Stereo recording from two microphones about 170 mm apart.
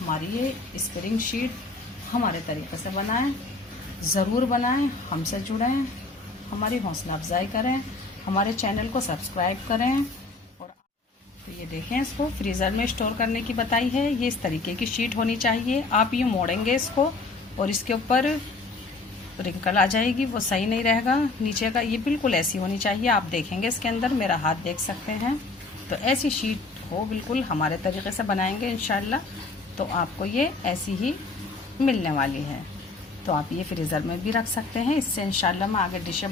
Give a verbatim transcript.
हमारी ये spring sheet हमारे तरीके से बनाएं, ज़रूर बनाएं, हमसे जुड़ें, हमारी हौसला अफजाई करें, हमारे चैनल को सब्सक्राइब करें। और तो ये देखें, इसको फ्रीज़र में स्टोर करने की बताई है। ये इस तरीके की शीट होनी चाहिए। आप ये मोड़ेंगे इसको और इसके ऊपर रिंकल आ जाएगी, वो सही नहीं रहेगा। नीचे का ये बिल्कुल ऐसी होनी चाहिए। आप देखेंगे इसके अंदर मेरा हाथ देख सकते हैं। तो ऐसी शीट हो, बिल्कुल हमारे तरीके से बनाएंगे इंशाल्लाह, तो आपको ये ऐसी ही मिलने वाली है। तो आप ये फ्रीज़र में भी रख सकते हैं। इससे इंशाल्लाह मैं आगे डिश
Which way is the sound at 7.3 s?
50° left (ahead or behind).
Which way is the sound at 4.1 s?
50° left (ahead or behind).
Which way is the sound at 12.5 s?
50° left (ahead or behind).